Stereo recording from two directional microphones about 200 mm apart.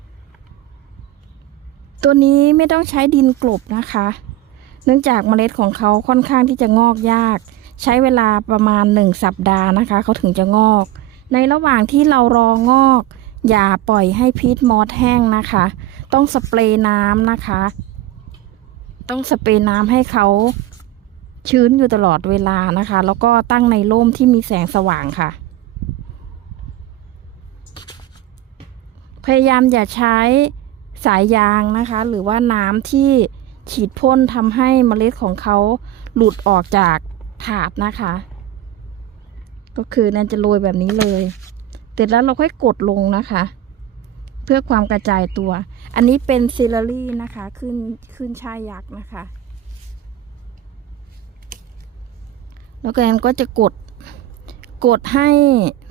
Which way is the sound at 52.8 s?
45° right (ahead or behind).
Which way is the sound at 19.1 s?
55° right (ahead or behind).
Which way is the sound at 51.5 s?
45° right (ahead or behind).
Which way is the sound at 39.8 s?
55° right (ahead or behind).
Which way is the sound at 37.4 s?
55° right (ahead or behind).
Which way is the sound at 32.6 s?
55° right (ahead or behind).